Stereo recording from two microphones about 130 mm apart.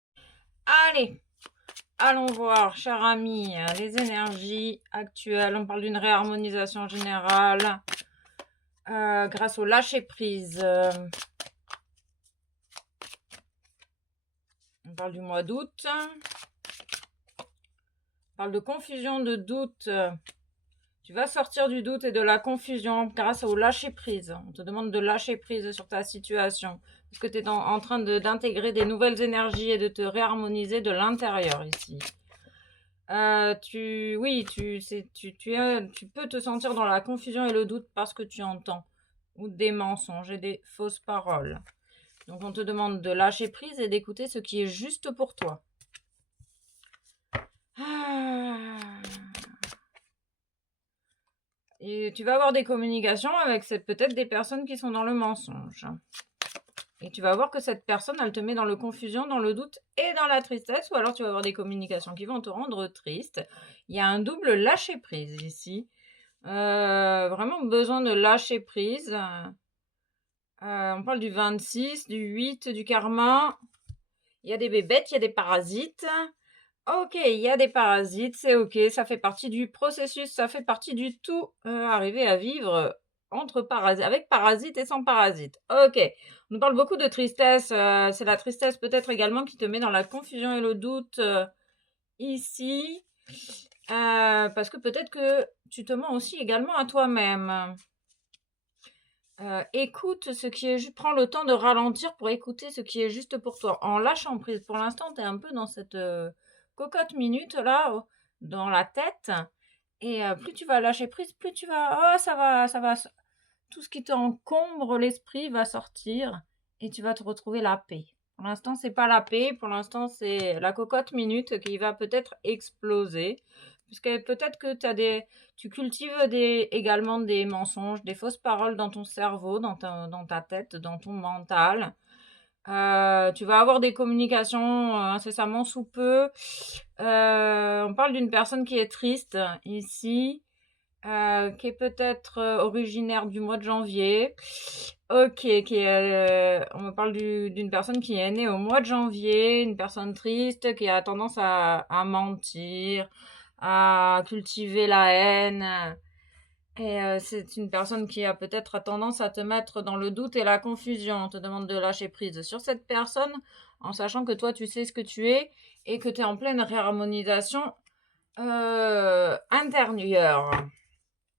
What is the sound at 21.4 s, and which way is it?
Speech, 60° right (ahead or behind).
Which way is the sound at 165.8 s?
55° right (ahead or behind).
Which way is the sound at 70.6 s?
50° right (ahead or behind).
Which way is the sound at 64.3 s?
65° right (ahead or behind).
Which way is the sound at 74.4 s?
50° right (ahead or behind).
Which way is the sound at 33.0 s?
55° right (ahead or behind).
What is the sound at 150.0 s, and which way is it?
Speech, 55° right (ahead or behind).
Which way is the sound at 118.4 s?
65° right (ahead or behind).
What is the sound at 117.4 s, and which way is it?
Speech, 55° right (ahead or behind).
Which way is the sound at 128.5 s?
55° right (ahead or behind).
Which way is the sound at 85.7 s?
50° right (ahead or behind).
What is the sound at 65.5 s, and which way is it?
A woman's voice, 60° right (ahead or behind).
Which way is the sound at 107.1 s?
60° right (ahead or behind).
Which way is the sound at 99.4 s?
50° right (ahead or behind).